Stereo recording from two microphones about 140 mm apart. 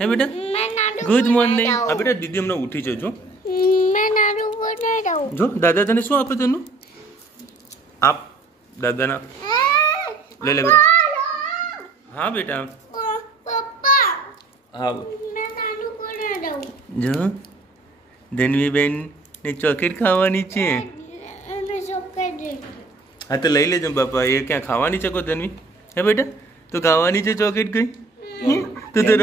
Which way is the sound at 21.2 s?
55° left (ahead or behind).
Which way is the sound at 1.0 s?
10° left (ahead or behind).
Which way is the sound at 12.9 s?
65° left (ahead or behind).